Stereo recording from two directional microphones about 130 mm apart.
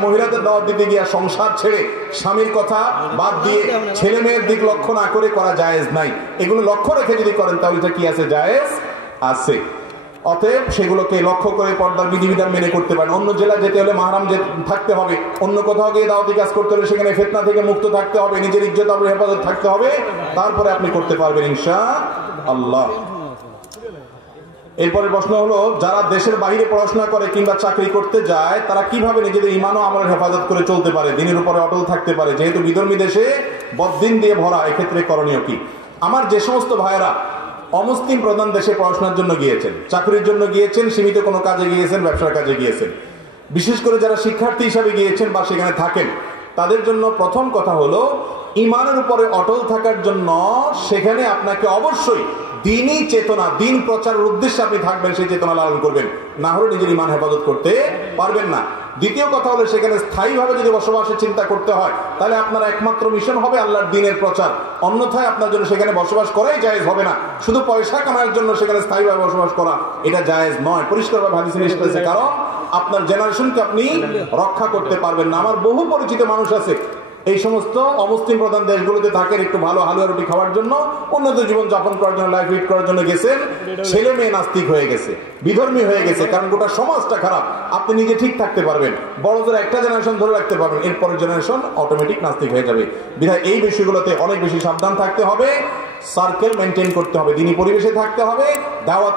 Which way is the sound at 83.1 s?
35° right (ahead or behind).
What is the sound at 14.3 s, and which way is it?
A man's voice, 35° right (ahead or behind).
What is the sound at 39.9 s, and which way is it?
A man's voice, 35° right (ahead or behind).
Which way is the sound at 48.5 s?
35° right (ahead or behind).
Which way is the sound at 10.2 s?
35° right (ahead or behind).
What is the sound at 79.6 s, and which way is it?
A man's voice, 35° right (ahead or behind).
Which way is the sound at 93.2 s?
35° right (ahead or behind).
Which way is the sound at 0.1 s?
40° right (ahead or behind).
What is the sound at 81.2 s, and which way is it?
A man's voice, 35° right (ahead or behind).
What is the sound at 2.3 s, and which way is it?
A man's voice, 40° right (ahead or behind).